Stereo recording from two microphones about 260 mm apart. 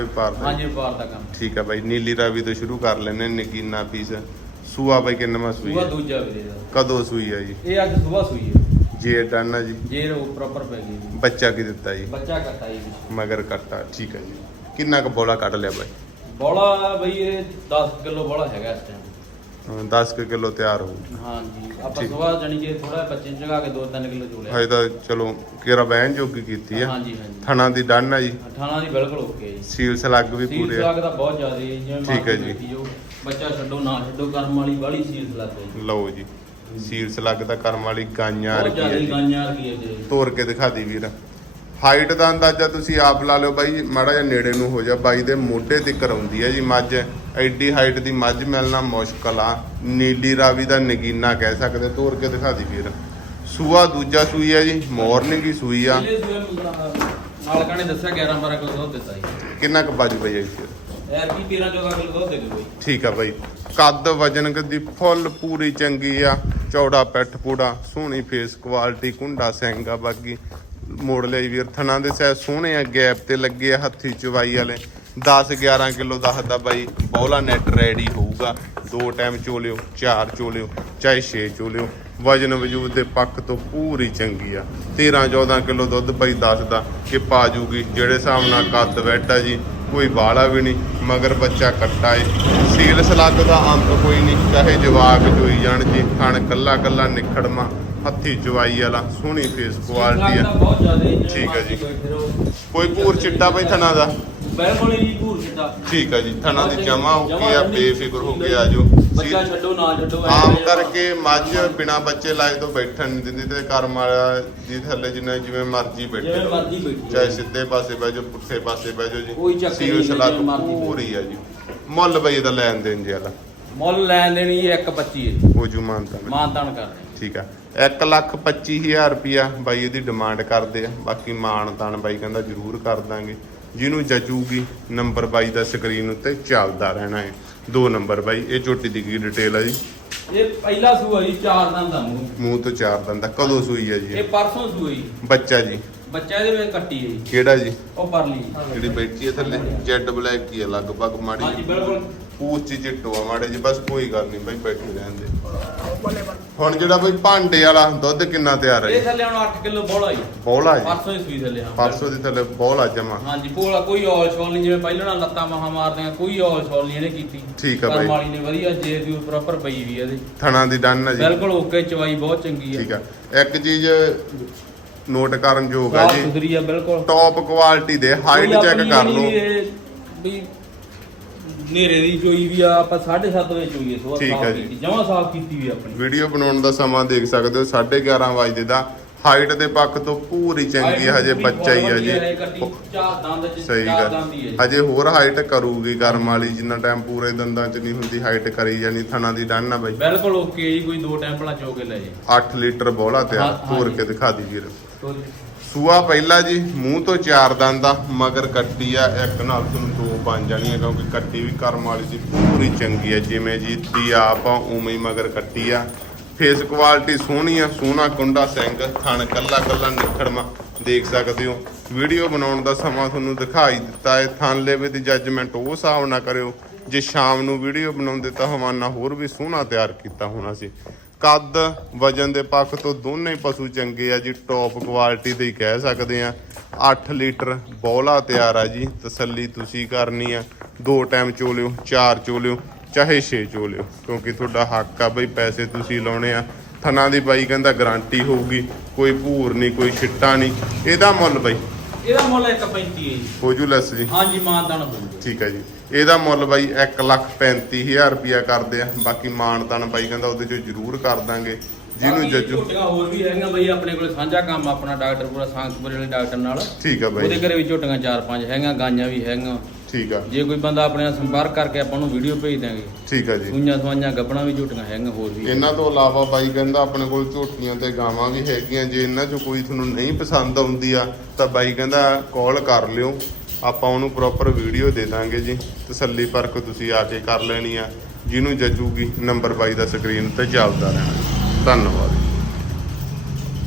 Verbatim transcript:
ਵਪਾਰ ਦਾ? ਹਾਂਜੀ ਵਪਾਰ ਦਾ ਕੰਮ। ਠੀਕ ਆ ਬਾਈ, ਨੀਲੀ ਰਾਵੀ ਤੋਂ ਸ਼ੁਰੂ ਕਰ ਲੈਨੇ ਨਗੀਨਾ ਪੀਸ। ਸੂਆ ਬਾਈ ਕਿੰਨਾ ਸੂਈ? ਸੂਆ ਦੂਜਾ ਵੀਰੇ ਦਾ। ਕਦੋਂ ਸੂਈ ਆ ਜੀ? ਇਹ ਅੱਜ ਸਵੇਰ ਸੂਈ ਹੈ। ਜੇਰ ਡਨ ਆ ਜੀ? ਜੇਰ ਪ੍ਰੋਪਰ ਪੈ ਗਈ ਜੀ। ਬੱਚਾ ਕੀ ਦਿੱਤਾ ਜੀ? ਬੱਚਾ ਕੱਟਾ ਜੀ, ਮਗਰ ਕੱਟਾ। ਠੀਕ ਹੈ ਜੀ। ਕਿੰਨਾ ਕੁ ਬੋਲਾ ਕੱਢ ਲਿਆ ਬਾਈ? ਬੋਲਾ ਬਈ ਇਹ ਦਸ ਕਿਲੋ ਬੋਲਾ ਹੈਗਾ ਇਸ ਟਾਈਮ। ਦਸ ਕਿਲੋ ਤਿਆਰ ਹੋ? ਹਾਂਜੀ ਆਪਾਂ ਸਵੇਰ ਜਾਨੀ ਕਿ ਥੋੜਾ ਬੱਚੇ ਜਗਾ ਕੇ ਦੋ ਤਿੰਨ ਕਿਲੋ ਚੋਲਿਆ ਹੈ ਤਾਂ ਚਲੋ ਕਿਹੜਾ ਬਹਿਣ ਜੋਗੀ ਕੀਤੀ ਆ। ਹਾਂਜੀ ਹਾਂਜੀ। ਥਣਾ ਦੀ ਡਨ ਆ ਜੀ? ਥਣਾ ਦੀ ਬਿਲਕੁਲ ਓਕੇ ਜੀ। ਸੀਲ ਸਲੱਗ ਵੀ ਪੂਰੇ? ਸੀਲ ਸਲੱਗ ਤਾਂ ਬਹੁਤ ਜ਼ਿਆਦਾ ਜੀ, ਜਿਵੇਂ ਠੀਕ ਹੈ ਜੀ। ਬੱਚਾ ਛੱਡੋ ਨਾ ਛੱਡੋ, ਕਰਮ ਵਾਲੀ ਬਾਹਲੀ ਸੀਲ ਸਲੱਗ ਹੈ। ਲਓ ਜੀ, ਸੀਲ ਸਲੱਗ ਦਾ ਕਰਮ ਵਾਲੀ ਗਾਈਆਂ ਰਕੀ ਹੈ ਜੀ। ਗਾਈਆਂ ਰਕੀ ਹੈ ਜੀ। ਤੋੜ ਕੇ ਦਿਖਾ ਦੀ ਵੀਰ। ਹਾਈਟ ਦਾ ਅੰਦਾਜ਼ਾ ਤੁਸੀਂ ਆਪ ਲਾ ਲਿਓ ਬਾਈ, ਮਾੜਾ ਜਿਹਾ ਨੇੜੇ ਨੂੰ ਹੋ ਜਾ। ਬਾਈ ਦੇ ਮੋਢੇ ਤੱਕ ਆਉਂਦੀ ਹੈ ਜੀ ਮੱਝ। ਐਡੀ ਹਾਈਟ ਦੀ ਮੱਝ ਮਿਲਣਾ ਮੁਸ਼ਕਲ ਆ। ਨੀਲੀ ਰਾਵੀ ਦਾ ਨਗੀਨਾ ਕਹਿ ਸਕਦੇ। ਤੋੜ ਕੇ ਦਿਖਾ ਦੀ ਵੀਰ। ਸੂਆ ਦੂਜਾ ਸੂਈ ਹੈ ਜੀ, ਮਾਰਨਿੰਗ ਹੀ ਸੂਈ ਆ। ਮਾਲਕਾਂ ਨੇ ਦੱਸਿਆ ਗਿਆਰਾਂ ਬਾਰਾਂ ਕਿਲੋ ਦੁੱਧ ਦਿੱਤਾ ਜੀ। ਕਿੰਨਾ ਕੁ ਬਾਜੂ ਪਈ ਹੈ ਜੀ? ਯਾਰ ਕੀ ਤੇਰਾਂ ਚੌਦਾਂ ਕਿਲੋ ਦੁੱਧ ਦੇ ਦਿਓ ਬਾਈ। ਠੀਕ ਆ ਬਾਈ। ਕੱਦ ਵਜਨ ਦੀ ਫੁੱਲ ਪੂਰੀ ਚੰਗੀ ਆ। ਚੌੜਾ ਪਿੱਠ ਪੂੜਾ, ਸੋਹਣੀ ਫੇਸ ਕੁਆਲਿਟੀ, ਕੁੰਡਾ ਸਿੰਘ ਆ। ਬਾਕੀ ਮੋੜ ਲਿਆ ਵੀਰ। ਥਣਾ ਦੇ ਸਹਿ ਸੋਹਣੇ ਆ, ਗੈਪ ਤੇ ਲੱਗੇ ਆ, ਹੱਥੀ ਚਵਾਈ ਵਾਲੇ। ਦਸ ਗਿਆਰਾਂ ਕਿਲੋ ਦੱਸਦਾ ਬਾਈ। ਬੌਲਾ ਨੈਟ ਰੈਡੀ ਹੋਊਗਾ। ਦੋ ਟਾਈਮ ਚੋਲਿਓ, ਚਾਰ ਚੋਲਿਓ, ਚਾਹੇ ਛੇ ਚੋਲਿਓ। ਵਜਨ ਵਜੂਦ ਦੇ ਪੱਖ ਤੋਂ ਪੂਰੀ ਚੰਗੀ ਆ। ਤੇਰਾਂ ਚੌਦਾਂ ਕਿਲੋ ਦੁੱਧ ਬਾਈ ਦੱਸਦਾ ਕਿ ਪਾ ਜੂਗੀ। ਜਿਹੜੇ ਹਿਸਾਬ ਨਾਲ ਕੱਦ ਬੈਠਾ ਜੀ, ਕੋਈ ਬਾਲਾ ਵੀ ਨਹੀਂ, ਮਗਰ ਬੱਚਾ ਕੱਟਾ ਏ। ਸੀਲ ਸਲੱਗ ਦਾ ਅੰਤ ਕੋਈ ਨਹੀਂ, ਚਾਹੇ ਜਵਾਕ ਚੋਈ ਜਾਣ ਜੀ। ਥਣ ਕੱਲਾ ਕੱਲਾ ਨਿਖੜਮਾ, ਹੱਥੀ ਚਵਾਈ ਵਾਲਾ, ਸੋਹਣੀ ਫੇਸ ਕੁਆਲਿਟੀ ਆ। ਠੀਕ ਹੈ ਜੀ। ਕੋਈ ਭੂਰ ਚਿੱਟਾ ਬਈ ਥਣਾ ਦਾ? ਬਿਲਕੁਲ ਜੀ ਭੂਰ ਚਿੱਟਾ। ਠੀਕ ਹੈ ਜੀ। ਥਣਾ ਦੀ ਜਮਾ ਹੋ ਕੇ ਆ, ਬੇਫਿਕਰ ਹੋ ਕੇ ਆ ਜਾਓ। ਬੱਚਾ ਛੱਡੋ ਨਾ ਛੱਡੋ। ਆਮ ਕਰਕੇ ਮੱਝ ਬਿਨਾ ਬੱਚੇ ਲਾਏ ਤੋਂ ਬੈਠਣ ਨਹੀਂ ਦਿੰਦੀ, ਤੇ ਕਰਮ ਵਾਲਾ ਦੀ ਥੱਲੇ ਜਿੰਨਾ ਜਿਵੇਂ ਮਰਜ਼ੀ ਬੈਠੇ, ਚਾਹੇ ਸਿੱਧੇ ਪਾਸੇ ਬਹਿ ਜਾਓ, ਪੁੱਠੇ ਪਾਸੇ ਬਹਿ ਜਾਓ ਜੀ। ਸੀਲ ਸਲੱਗ ਪੂਰੀ ਆ ਜੀ। ਮੁੱਲ ਬਈ ਇਹਦਾ ਲੈਣ ਦੇਣ ਜੀ ਵਾਲਾ? ਮੁੱਲ ਲੈਣ ਦੇਣੀ ਇੱਕ ਪੱਚੀ ਹੈ ਜੀ। ਹੋ ਜੂ ਮਾਨਤਾਨ? ਮਾਨਤਾਨ ਕਰਦੇ। ਠੀਕ ਆ। ਇੱਕ ਲੱਖ ਪੱਚੀ ਹਜ਼ਾਰ ਰੁਪਇਆ ਬਾਈ ਇਹਦੀ ਡਿਮਾਂਡ ਕਰਦੇ ਆ। ਬਾਕੀ ਮਾਨਤਾਨ ਬਾਈ ਕਹਿੰਦਾ ਜ਼ਰੂਰ ਕਰ ਦਾਂਗੇ। ਜਿਹਨੂੰ ਜਚੂਗੀ ਨੰਬਰ ਬਾਈ ਦਾ ਸਕਰੀਨ ਉੱਤੇ ਚੱਲਦਾ ਰਹਿਣਾ ਹੈ। ਦੋ ਨੰਬਰ ਬਾਈ। ਇਹ ਝੋਟੀ ਦੀ ਕੀ ਡਿਟੇਲ ਹੈ ਜੀ? ਇਹ ਪਹਿਲਾ ਸੂਆ ਜੀ, ਚਾਰ ਦੰਦ ਦਾ ਮੂੰਹ। ਮੂੰਹ ਤੋਂ ਚਾਰ ਦੰਦ ਦਾ। ਕਦੋਂ ਸੂਈ ਹੈ ਜੀ? ਇਹ ਪਰਸੋਂ ਸੂਈ। ਬੱਚਾ ਜੀ? ਬੱਚਾ ਇਹਦੇ ਵਿੱਚ ਕੱਟੀ ਹੈ ਜੀ। ਕਿਹੜਾ ਜੀ? ਉਹ ਪਰਲੀ ਜਿਹੜੀ ਬੈਠੀ ਹੈ ਥੱਲੇ, ਜੈਡ ਬਲੈਕ ਕੀ ਹੈ ਲਗਭਗ ਮਾੜੀ? ਹਾਂਜੀ ਬਿਲਕੁਲ। ਪੂਛ ਚ ਚਿੱਟੋ ਆ ਮਾੜੇ ਜੀ, ਬਸ ਕੋਈ ਗੱਲ ਨਹੀਂ ਬਾਈ, ਬੈਠੇ ਰਹਿੰਦੇ। ਹੁਣ ਜਿਹੜਾ ਬਾਈ ਭਾਂਡੇ ਵਾਲਾ ਦੁੱਧ ਕਿੰਨਾ ਤਿਆਰ ਹੈ? ਇਹ ਥੱਲੇ ਹੁਣ ਅੱਠ ਕਿਲੋ ਬੋਲਾ ਜੀ। ਬੋਲਾ ਜੀ? ਪਰਸੋਂ ਦੀ ਸੂਈ ਥੱਲੇ। ਹਾਂ ਪਰਸੋਂ ਦੀ ਥੱਲੇ ਬੋਲਾ ਜਮਾ। ਹਾਂਜੀ ਬੋਲਾ, ਕੋਈ ਔਲ ਸ਼ੌਲ ਨਹੀਂ। ਜਿਵੇਂ ਪਹਿਲਾਂ ਲੱਤਾਂ ਮਹਾ ਮਾਰਦੇ ਆ, ਕੋਈ ਔਲ ਸ਼ੌਲ ਨਹੀਂ ਇਹਨੇ ਕੀਤੀ। ਠੀਕ ਆ ਬਾਈ। ਮਾਲੀ ਨੇ ਵਧੀਆ ਜੇ ਦੀ ਪ੍ਰੋਪਰ ਪਈ ਵੀ ਇਹਦੇ। ਥਣਾ ਦੀ ਡਨ ਹੈ ਜੀ? ਬਿਲਕੁਲ ਓਕੇ। ਚਵਾਈ ਬਹੁਤ ਚੰਗੀ ਹੈ। ਠੀਕ ਆ। ਇੱਕ ਚੀਜ਼ ਨੋਟ ਕਰਨ ਯੋਗ ਹੈ ਜੀ, ਸੁਧਰੀ ਆ ਬਿਲਕੁਲ। ਟੌਪ ਕੁਆਲਿਟੀ ਦੇ। ਹਾਈਟ ਚੈੱਕ ਕਰ ਲਓ ਵੀ। ਨੇਰੇ ਦੀ ਚੋਈ ਵੀ ਆ, ਆਪਾਂ ਸਾਢੇ ਸੱਤ ਵਜੇ ਚੋਈ ਹੈ। ਠੀਕ ਹੈ ਜੀ। ਜਮਾਂ ਸਾਫ਼ ਕੀਤੀ ਵੀ ਆਪਣੀ। ਵੀਡੀਓ ਬਣਾਉਣ ਦਾ ਸਮਾਂ ਦੇਖ ਸਕਦੇ ਹੋ, ਸਾਢੇ ਗਿਆਰਾਂ ਵਜੇ ਦਾ। ਹਾਈਟ ਦੇ ਪੱਖ ਤੋਂ ਪੂਰੀ ਚੰਗੀ ਹੈ। ਹਜੇ ਬੱਚਾ ਹੀ ਆ ਜੀ। ਸਹੀ ਗੱਲ। ਹਜੇ ਹੋਰ ਹਾਈਟ ਕਰੂਗੀ ਕਰਮ ਵਾਲੀ। ਜਿੰਨਾ ਟਾਈਮ ਪੂਰੇ ਦੰਦਾਂ ਚ ਨਹੀਂ ਹੁੰਦੀ, ਹਾਈਟ ਕਰੀ ਜਾਣੀ। ਥਣਾ ਦੀ ਡਨ ਆ ਬਾਈ? ਬਿਲਕੁਲ ਓਕੇ ਜੀ। ਕੋਈ ਦੋ ਟਾਈਮ ਭਲਾ ਚੋ ਕੇ ਲੈ ਜੇ। ਅੱਠ ਲੀਟਰ ਬੋਲਾ ਤਿਆਰ। ਤੋੜ ਕੇ ਦਿਖਾ ਦੀ ਵੀਰ। ਸੂਆ ਪਹਿਲਾ ਜੀ, ਮੂੰਹ ਤੋਂ ਚਾਰ ਦੰਦ ਦਾ, ਮਗਰ ਕੱਟੀ ਆ। ਇੱਕ ਨਾਲ ਤੁਹਾਨੂੰ ਦੋ ਬਣ ਜਾਣੀਆਂ, ਕਿਉਂਕਿ ਕੱਟੀ ਵੀ ਕਰਮ ਵਾਲੀ ਦੀ ਪੂਰੀ ਚੰਗੀ ਆ। ਜਿਵੇਂ ਜੀ ਦੀ ਆਪ ਆ ਉਵੇਂ ਹੀ ਮਗਰ ਕੱਟੀ ਆ। ਫੇਸ ਕੁਆਲਿਟੀ ਸੋਹਣੀ ਆ, ਸੋਹਣਾ ਕੁੰਡਾ ਸਿੰਘ, ਥਣ ਕੱਲਾ ਕੱਲਾ ਨਿਖੜਮਾ ਦੇਖ ਸਕਦੇ ਹੋ। ਵੀਡੀਓ ਬਣਾਉਣ ਦਾ ਸਮਾਂ ਤੁਹਾਨੂੰ ਦਿਖਾਈ ਦਿੱਤਾ ਹੈ। ਥਣ ਲੇਵੇ ਦੀ ਜੱਜਮੈਂਟ ਉਹ ਹਿਸਾਬ ਨਾ ਕਰਿਓ। ਜੇ ਸ਼ਾਮ ਨੂੰ ਵੀਡੀਓ ਬਣਾਉਂਦੇ ਤਾਂ ਹਵਾਨਾ ਹੋਰ ਵੀ ਸੋਹਣਾ ਤਿਆਰ ਕੀਤਾ ਹੋਣਾ ਸੀ। ਕੱਦ ਵਜਨ ਦੇ ਪੱਖ ਤੋਂ ਦੋਨੇ ਪਸ਼ੂ ਚੰਗੇ ਆ ਜੀ। ਟੌਪ ਕੁਆਲਿਟੀ ਦੇ ਹੀ ਕਹਿ ਸਕਦੇ ਆ। ਅੱਠ ਲੀਟਰ ਬੌਲਾ ਤਿਆਰ ਆ ਜੀ। ਤਸੱਲੀ ਤੁਸੀਂ ਕਰਨੀ ਆ। ਦੋ ਟਾਈਮ ਚੋਲਿਓ, ਚਾਰ ਚੋਲਿਓ, ਚਾਹੇ ਛੇ ਚੋਲਿਓ, ਕਿਉਂਕਿ ਤੁਹਾਡਾ ਹੱਕ ਆ ਬਈ। ਪੈਸੇ ਤੁਸੀਂ ਲਾਉਣੇ ਆ। ਥਣਾ ਦੀ ਬਾਈ ਕਹਿੰਦਾ ਗਾਰੰਟੀ ਹੋਊਗੀ। ਕੋਈ ਭੂਰ ਨਹੀਂ, ਕੋਈ ਛਿੱਟਾ ਨਹੀਂ। ਇਹਦਾ ਮੁੱਲ ਬਾਈ? ਇਹਦਾ ਮੁੱਲ ਇੱਕ ਪੈਂਤੀ ਹੈ ਜੀ। ਹੋ ਜੂ ਲੈਸ ਜੀ? ਹਾਂਜੀ ਮਾਨਤਾਨ ਹੋ ਜੂ। ਠੀਕ ਹੈ ਜੀ। ਇਹਦਾ ਮੁੱਲ ਬਾਈ ਇੱਕ ਲੱਖ ਪੈਂਤੀ ਹਜ਼ਾਰ ਰੁਪਇਆ ਕਰਦੇ ਆ। ਬਾਕੀ ਮਾਨਤਾਨ ਬਾਈ ਕਹਿੰਦਾ ਉਹਦੇ ਚੋਂ ਜ਼ਰੂਰ ਕਰ ਦਾਂਗੇ। ਜਿਹਨੂੰ ਜੱਜੂ ਝੋਟੀਆਂ ਹੋਰ ਵੀ ਹੈਗੀਆਂ ਬਈ ਆਪਣੇ ਕੋਲ। ਸਾਂਝਾ ਕੰਮ ਆਪਣਾ ਡਾਕਟਰ ਪੂਰਾ ਸੰਗਤਪੁਰੇ ਵਾਲੇ ਡਾਕਟਰ ਨਾਲ। ਠੀਕ ਆ ਬਾਈ। ਉਹਦੇ ਘਰੇ ਵੀ ਝੋਟੀਆਂ ਚਾਰ ਪੰਜ ਹੈਗੀਆਂ, ਗਾਈਆਂ ਵੀ ਹੈਗੀਆਂ। ਠੀਕ ਆ। ਜੇ ਕੋਈ ਬੰਦਾ ਆਪਣੇ ਨਾਲ ਸੰਪਰਕ ਕਰਕੇ ਆਪਾਂ ਨੂੰ ਵੀਡੀਓ ਭੇਜ ਦਾਂਗੇ। ਠੀਕ ਆ ਜੀ। ਸੂਈਆਂ ਸਵਾਈਆਂ ਗੱਭਣਾ ਵੀ ਝੋਟੀਆਂ ਹੈਗੀਆਂ ਹੋਰ ਵੀ। ਇਹਨਾਂ ਤੋਂ ਇਲਾਵਾ ਬਾਈ ਕਹਿੰਦਾ ਆਪਣੇ ਕੋਲ ਝੋਟੀਆਂ ਤੇ ਗਾਵਾਂ ਵੀ ਹੈਗੀਆਂ। ਜੇ ਇਹਨਾਂ ਚੋਂ ਕੋਈ ਤੁਹਾਨੂੰ ਨਹੀਂ ਪਸੰਦ ਆਉਂਦੀ ਆ ਤਾਂ ਬਾਈ ਕਹਿੰਦਾ ਕਾਲ ਕਰ ਲਿਓ, ਆਪਾਂ ਉਹਨੂੰ ਪ੍ਰੋਪਰ ਵੀਡੀਓ ਦੇ ਦਾਂਗੇ ਜੀ। ਤਸੱਲੀ ਪਰਖ ਤੁਸੀਂ ਆ ਕੇ ਕਰ ਲੈਣੀ ਆ। ਜਿਹਨੂੰ ਜੱਜੂਗੀ ਨੰਬਰ ਬਾਈ ਦਾ ਸਕਰੀਨ ਤੇ ਚੱਲਦਾ ਰਹਿਣਾ। ਧੰਨਵਾਦ।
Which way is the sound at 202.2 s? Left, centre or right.
Centre.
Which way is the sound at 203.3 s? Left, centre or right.
Centre.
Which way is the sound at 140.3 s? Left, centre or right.
Left.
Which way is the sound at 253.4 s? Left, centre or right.
Centre.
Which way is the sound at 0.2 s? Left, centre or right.
Centre.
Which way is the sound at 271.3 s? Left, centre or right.
Centre.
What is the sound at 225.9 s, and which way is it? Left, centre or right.
Speech, centre.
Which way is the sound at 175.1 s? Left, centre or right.
Centre.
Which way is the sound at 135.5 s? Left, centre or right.
Centre.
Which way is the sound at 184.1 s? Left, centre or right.
Centre.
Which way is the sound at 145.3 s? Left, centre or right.
Centre.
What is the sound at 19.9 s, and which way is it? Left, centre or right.
A man's voice, centre.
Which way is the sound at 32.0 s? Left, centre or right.
Centre.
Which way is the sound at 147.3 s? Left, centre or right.
Centre.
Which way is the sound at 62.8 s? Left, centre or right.
Centre.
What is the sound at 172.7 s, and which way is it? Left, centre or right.
A man's voice, centre.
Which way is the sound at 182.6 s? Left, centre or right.
Centre.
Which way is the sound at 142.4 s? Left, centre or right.
Centre.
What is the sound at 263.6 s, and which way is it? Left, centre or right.
A man's voice, centre.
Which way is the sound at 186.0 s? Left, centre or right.
Centre.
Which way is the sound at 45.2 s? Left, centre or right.
Centre.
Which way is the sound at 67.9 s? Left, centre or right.
Centre.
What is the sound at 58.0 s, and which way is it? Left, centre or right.
A man's voice, centre.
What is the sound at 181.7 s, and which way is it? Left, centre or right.
A man's voice, right.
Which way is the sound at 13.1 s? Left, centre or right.
Centre.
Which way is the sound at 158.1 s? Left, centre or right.
Centre.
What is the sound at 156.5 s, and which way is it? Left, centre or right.
A man's voice, centre.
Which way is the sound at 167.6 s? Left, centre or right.
Centre.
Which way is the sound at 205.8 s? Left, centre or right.
Centre.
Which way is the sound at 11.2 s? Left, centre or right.
Centre.